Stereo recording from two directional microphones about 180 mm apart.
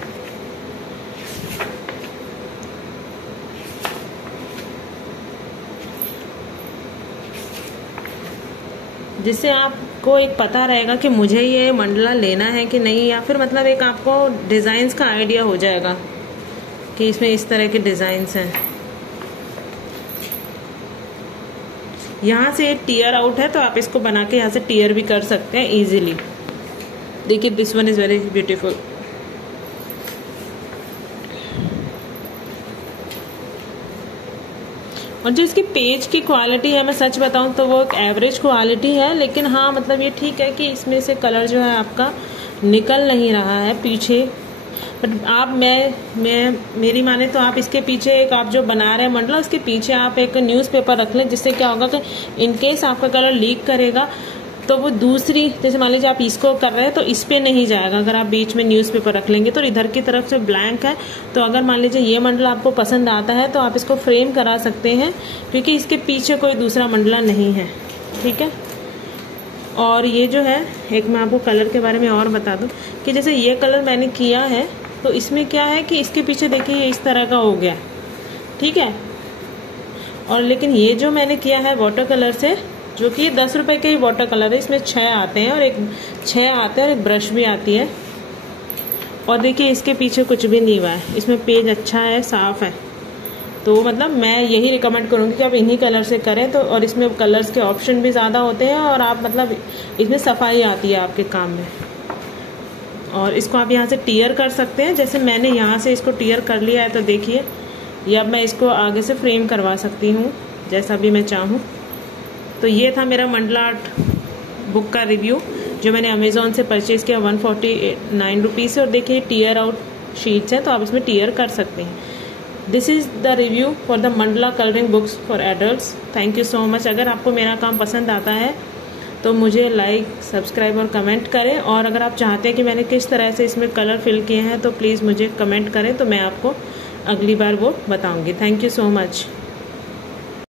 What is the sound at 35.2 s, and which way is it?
A woman's voice, 30° left (ahead or behind).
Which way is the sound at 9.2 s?
30° left (ahead or behind).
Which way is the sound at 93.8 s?
35° left (ahead or behind).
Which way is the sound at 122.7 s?
30° left (ahead or behind).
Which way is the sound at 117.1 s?
35° left (ahead or behind).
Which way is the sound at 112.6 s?
40° left (ahead or behind).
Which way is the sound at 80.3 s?
35° left (ahead or behind).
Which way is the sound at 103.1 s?
40° left (ahead or behind).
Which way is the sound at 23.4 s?
45° left (ahead or behind).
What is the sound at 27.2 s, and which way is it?
A woman's voice, 30° left (ahead or behind).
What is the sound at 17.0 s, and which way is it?
Speech, 45° left (ahead or behind).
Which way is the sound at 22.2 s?
50° left (ahead or behind).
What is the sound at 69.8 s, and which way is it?
A woman's voice, 35° left (ahead or behind).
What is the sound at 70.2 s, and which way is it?
Speech, 40° left (ahead or behind).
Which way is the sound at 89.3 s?
35° left (ahead or behind).